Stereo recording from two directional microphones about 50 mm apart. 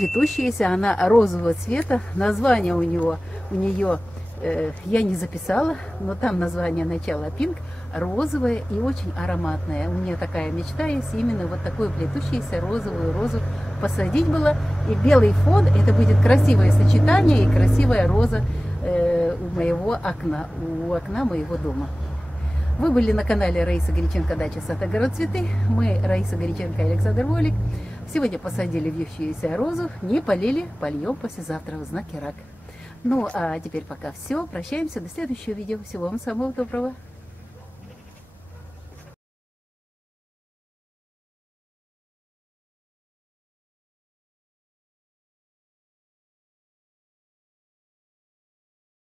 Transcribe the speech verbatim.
Цветущаяся, она розового цвета. Название у него, у нее э, я не записала, но там название начала Pink, розовая и очень ароматная. У меня такая мечта есть, именно вот такую плетущуюся розовую розу посадить было. И белый фон, это будет красивое сочетание и красивая роза э, у моего окна, у окна моего дома. Вы были на канале Раиса Горяченко, дача, сад, огород, цветы. Мы, Раиса Горяченко и Александр Волик, сегодня посадили вьющуюся розу, не полили, польем послезавтра в знаке Рак. Ну, а теперь пока все. Прощаемся до следующего видео. Всего вам самого доброго.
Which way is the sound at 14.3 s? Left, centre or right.
Centre.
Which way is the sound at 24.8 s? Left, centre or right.
Centre.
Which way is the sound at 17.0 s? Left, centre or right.
Centre.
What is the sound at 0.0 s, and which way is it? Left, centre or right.
Speech, centre.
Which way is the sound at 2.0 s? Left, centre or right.
Centre.